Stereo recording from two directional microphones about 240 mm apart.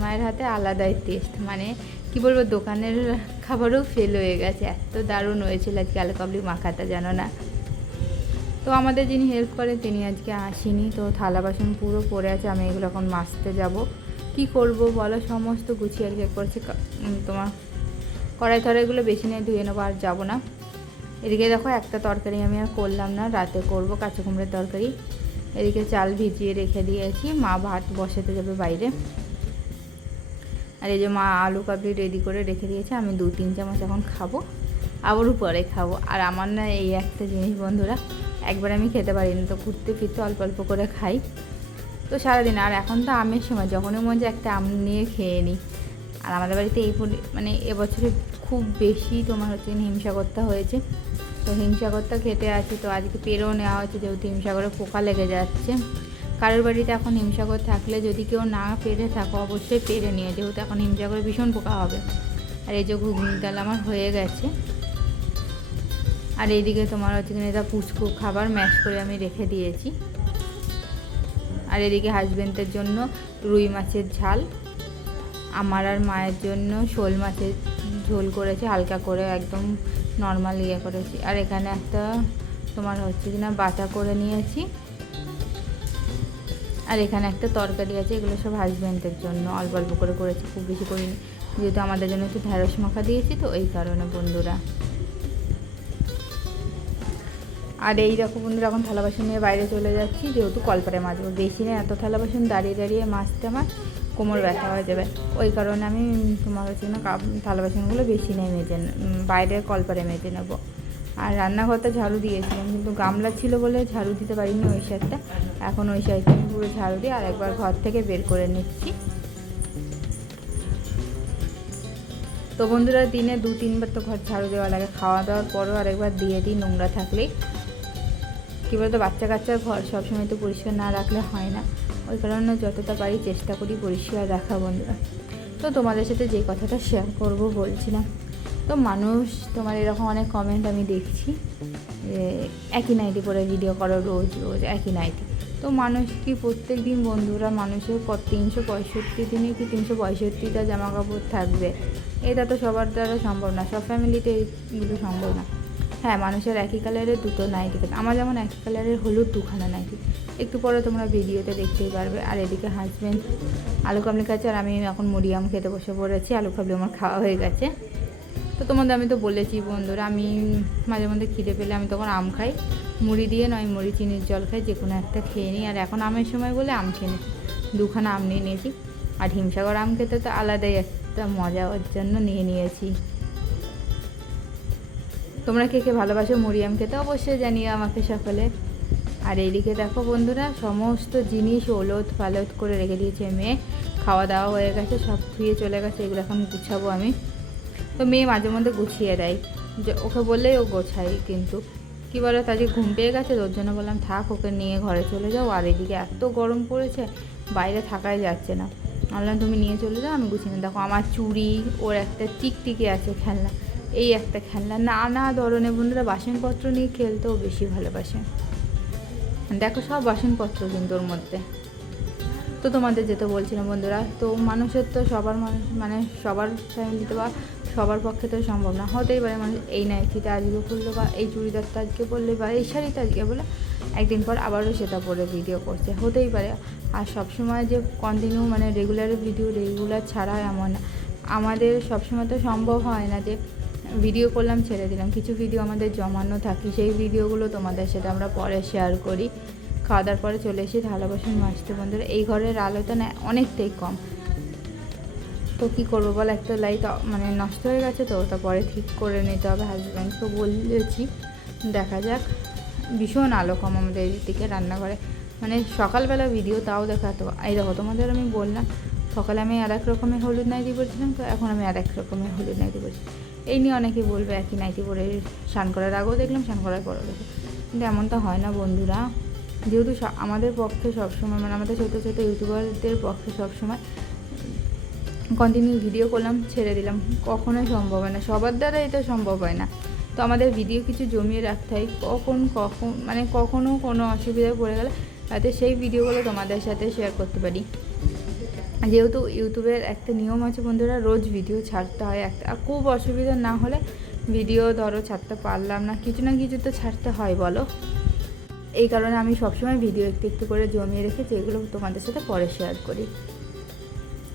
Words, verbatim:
মায়ের হাতে আলাদাই টেস্ট, মানে কি বলবো, দোকানের খাবারও ফেল হয়ে গেছে, এত দারুণ হয়েছিল আজকে আলু কাবলি মাখাটা, জানো না। তো আমাদের যিনি হেল্প করে তিনি আজকে আসেনি, তো থালা বাসন পুরো পড়ে আছে, আমি এগুলো এখন মাজতে যাব। কি করব বলো, সমস্ত গুছিয়ে আর কি করছে। তোমার কড়াই থড়াইগুলো বেশি নিয়ে ধুয়ে নেবো, আর যাবো না। এদিকে দেখো একটা তরকারি আমি আর করলাম না, রাতে করব কাঁচা কুমড়োর তরকারি। এদিকে চাল ভিজিয়ে রেখে দিয়েছি, মা ভাত বসাতে যাবে বাইরে। আর এই যে মা আলু কাবলি রেডি করে রেখে দিয়েছে, আমি দু তিন চামচ এখন খাবো, আবারও পরে খাবো। আর আমার না এই একটা জিনিস বন্ধুরা, একবার আমি খেতে পারি না, তো ঘুরতে ফিরতে অল্প অল্প করে খাই তো সারাদিন। আর এখন তো আমের সময়, যখনই মন যায় একটা আম নিয়ে খেয়ে নিই। আর আমাদের বাড়িতে এই মানে এবছরে খুব বেশি তোমার হচ্ছে হিমসাগরটা হয়েছে, তো হিমসাগরটা খেতে আছে, তো আজকে পেরেও নেওয়া হচ্ছে, যেহেতু হিমসাগরে পোকা লেগে যাচ্ছে। কারোর বাড়িতে এখন হিমসাগর থাকলে যদি কেউ না পেরে থাকো অবশ্যই পেরে নিও, যেহেতু এখন হিমসাগরে ভীষণ পোকা হবে। আর এই যে ঘুগনি ডাল আমার হয়ে গেছে। আর এইদিকে তোমার হচ্ছে কিনা এটা পুচকু খাবার ম্যাশ করে আমি রেখে দিয়েছি। আর এদিকে হাজব্যান্ডের জন্য রুই মাছের ঝাল, আমার আর মায়ের জন্য শোল মাছের ঝোল করেছি, হালকা করে একদম নর্মাল ইয়ে করেছি। আর এখানে একটা তোমার হচ্ছে কিনা বাটা করে নিয়েছি। আর এখানে একটা তরকারি আছে, এগুলো সব হাজব্যান্ডের জন্য অল্প অল্প করে করেছি, খুব বেশি করিনি, যেহেতু আমাদের জন্য একটু ঢেঁড়স মাখা দিয়েছি, তো এই কারণে বন্ধুরা। আর এই দেখো বন্ধুরা, এখন থালা বাসন নিয়ে বাইরে চলে যাচ্ছি, যেহেতু কলপারে মাজবো। বেশি না, এত থালা বাসন দাঁড়িয়ে দাঁড়িয়ে মাজতে আমার কোমর ব্যথা হয়ে যাবে, ওই কারণে আমি তোমার হচ্ছে না থালা বাসনগুলো বেশি নেই মেজে, বাইরে কলপারে মেজে নেবো। আর রান্নাঘরটা ঝাড়ু দিয়েছিলাম, কিন্তু গামলা ছিল বলে ঝাড়ু দিতে পারিনি ওই সাইডটা, এখন ওই সাইডটা আমি পুরো ঝাড়ু দিয়ে আর একবার ঘর থেকে বের করে নিচ্ছি। তো বন্ধুরা, দিনে দু তিনবার তো ঘর ঝাড়ু দেওয়া লাগে, খাওয়া দাওয়ার পরেও আরেকবার দিয়ে দিই, নোংরা থাকলেই। কী বলতো, বাচ্চা কাচ্চার ঘর সবসময় তো পরিষ্কার না রাখলে হয় না, ওই কারণে যতটা পারি চেষ্টা করি পরিষ্কার রাখা বন্ধুরা। তো তোমাদের সাথে যে কথাটা শেয়ার করব বলছিলাম, তো মানুষ তোমার এরকম অনেক কমেন্ট আমি দেখছি যে একই নাইটি পরে ভিডিও করো, রোজ রোজ একই নাইটি। তো মানুষ কি প্রত্যেক দিন বন্ধুরা, মানুষের তিনশো পঁয়ষট্টি দিনে কি তিনশো পঁয়ষট্টিটা জামা কাপড় থাকবে? এটা তো সবার দ্বারা সম্ভব না, সব ফ্যামিলিতে এগুলো সম্ভব না। হ্যাঁ, মানুষের একই কালারের দুটো নাইটি থাকে, আমার যেমন একই কালারের হলুদ দুখানা নাইটি, একটু পরে তোমরা ভিডিওতে দেখতেই পারবে। আর এদিকে হাজব্যান্ড আলু কাবলি খাচ্ছে, আর আমি এখন মুড়ি আম খেতে বসে পড়েছি, আলু কাবলি আমার খাওয়া হয়ে গেছে। তো তোমাদের আমি তো বলেছি বন্ধুরা, আমি মাঝে মধ্যে খিদে পেলে আমি তখন আম খাই, মুড়ি দিয়ে নয় মুড়ি চিনির জল খাই, যে কোনো একটা খেয়ে নিই। আর এখন আমের সময় বলে আম খেয়ে নিই, দুখানা আম নিয়ে নিয়েছি। আর হিমসাগর আম খেতে তো আলাদাই একটা মজা, ওর জন্য নিয়ে নিয়েছি। তোমরা কে কে ভালোবাসো মুড়ি আম খেতে অবশ্যই জানিও আমাকে সকলে। আর এইদিকে দেখো বন্ধুরা, সমস্ত জিনিস ওলট পালট করে রেখে দিয়েছে মেয়ে। খাওয়া দাওয়া হয়ে গেছে, সব ধুয়ে চলে গেছে, এগুলো এখন গুছাবো আমি। তো মেয়ে মাঝে মধ্যে গুছিয়ে দেয়, যে ওকে বললেই ও গোছাই, কিন্তু কী বলো তাকে ঘুম পেয়ে গেছে, ওর জন্য বললাম থাক, ওকে নিয়ে ঘরে চলে যাও। আর এদিকে এত গরম পড়েছে, বাইরে থাকাই যাচ্ছে না, বললাম তুমি নিয়ে চলে যাও, আমি গুছিয়ে নিই। দেখো আমার চুড়ি, ওর একটা টিকটিকি আছে খেলনা, এই একটা খেলনা, নানা ধরনের বন্ধুরা বাসনপত্র নিয়ে খেলতেও বেশি ভালোবাসে। দেখো সব বাসনপত্র কিন্তু ওর মধ্যে। তো তোমাদের যেতে বলছিলাম বন্ধুরা, তো মানুষের তো সবার মানুষ মানে সবার ফ্যামিলিতে বা সবার পক্ষে তো সম্ভব না, হতেই পারে মানুষ এই নাইটিটা আজকে পরলো বা এই চুড়িদারটা আজকে পরলে বা এই শাড়িটা আজকে বলে একদিন পর আবারও সেটা পরে ভিডিও করছে, হতেই পারে। আর সবসময় যে কন্টিনিউ মানে রেগুলার ভিডিও রেগুলার ছাড়া এমন না, আমাদের সবসময় তো সম্ভব হয় না যে ভিডিও করলাম ছেড়ে দিলাম, কিছু ভিডিও আমাদের জমানো থাকে, সেই ভিডিওগুলো তোমাদের সাথে আমরা পরে শেয়ার করি। খাওয়া দাওয়ার পরে চলে এসে থালা বাসন মাজতে বন্ধুরা, এই ঘরের আলোটা না অনেকটাই কম, তো কী করবো বল, একটা লাইট মানে নষ্ট হয়ে গেছে, তো ওটা পরে ঠিক করে নিতে হবে। হাজব্যান্ডকে বলেছি, দেখা যাক। ভীষণ আলো কম আমাদের এই দিকে রান্নাঘরে, মানে সকালবেলা ভিডিও তাও দেখাতো। এই দেখো তোমাদের আমি বললাম সকালে আমি আর এক রকমের হলুদ নাইটি পরেছিলাম, তো এখন আমি আর এক রকমের হলুদ নাইটি পরেছি। এই নিয়ে অনেকে বলবে একই নাইটি পরে স্নান করার আগেও দেখলাম, স্নান করার পরেও দেখলাম, কিন্তু এমন তো হয় না বন্ধুরা। যেহেতু আমাদের পক্ষে সবসময় মানে আমাদের ছোটো ছোটো ইউটিউবারদের পক্ষে সবসময় কন্টিনিউ ভিডিও করলাম ছেড়ে দিলাম কখনোই সম্ভব হয় না, সবার দ্বারা এটা সম্ভব হয় না। তো আমাদের ভিডিও কিছু জমিয়ে রাখতে হয়, কখন কখন মানে কখনও কোনো অসুবিধায় পড়ে গেলে যাতে সেই ভিডিওগুলো তোমাদের সাথে শেয়ার করতে পারি। যেহেতু ইউটিউবের একটা নিয়ম আছে বন্ধুরা, রোজ ভিডিও ছাড়তে হয়, একটা খুব অসুবিধা না হলে ভিডিও ধরো ছাড়তে পারলাম না, কিছু না কিছু তো ছাড়তে হয় বলো। এই কারণে আমি সবসময় ভিডিও একটু একটু করে জমিয়ে রেখেছি, এগুলো তোমাদের সাথে পরে শেয়ার করি।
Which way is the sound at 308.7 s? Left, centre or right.
Centre.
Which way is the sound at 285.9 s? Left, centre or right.
Centre.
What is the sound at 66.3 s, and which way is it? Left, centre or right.
A woman's voice, centre.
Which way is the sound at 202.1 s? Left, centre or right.
Centre.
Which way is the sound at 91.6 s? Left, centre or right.
Centre.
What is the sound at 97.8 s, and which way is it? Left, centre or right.
A woman's voice, centre.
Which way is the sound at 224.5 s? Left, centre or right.
Centre.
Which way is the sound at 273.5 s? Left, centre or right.
Centre.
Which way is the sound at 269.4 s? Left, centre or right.
Centre.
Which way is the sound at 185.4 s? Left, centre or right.
Centre.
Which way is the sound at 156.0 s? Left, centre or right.
Centre.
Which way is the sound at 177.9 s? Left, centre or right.
Centre.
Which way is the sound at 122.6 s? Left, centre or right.
Centre.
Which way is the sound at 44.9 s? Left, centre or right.
Centre.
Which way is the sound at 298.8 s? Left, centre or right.
Centre.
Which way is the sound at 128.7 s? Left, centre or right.
Centre.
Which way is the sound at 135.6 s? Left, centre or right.
Centre.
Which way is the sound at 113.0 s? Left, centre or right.
Centre.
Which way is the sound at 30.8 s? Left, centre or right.
Centre.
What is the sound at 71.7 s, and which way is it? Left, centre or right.
Speech, centre.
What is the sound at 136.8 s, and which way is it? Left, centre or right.
A woman's voice, centre.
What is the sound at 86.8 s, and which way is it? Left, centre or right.
Speech, centre.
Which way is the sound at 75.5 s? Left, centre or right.
Centre.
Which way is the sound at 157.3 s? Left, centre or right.
Centre.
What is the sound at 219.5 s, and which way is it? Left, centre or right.
Speech, centre.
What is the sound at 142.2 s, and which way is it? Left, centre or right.
A woman's voice, centre.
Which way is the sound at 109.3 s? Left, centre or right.
Centre.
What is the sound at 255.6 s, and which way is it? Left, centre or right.
A woman's voice, centre.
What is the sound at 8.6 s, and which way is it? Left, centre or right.
Speech, centre.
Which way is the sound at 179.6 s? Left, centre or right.
Centre.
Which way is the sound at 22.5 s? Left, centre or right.
Centre.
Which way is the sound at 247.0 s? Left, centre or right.
Centre.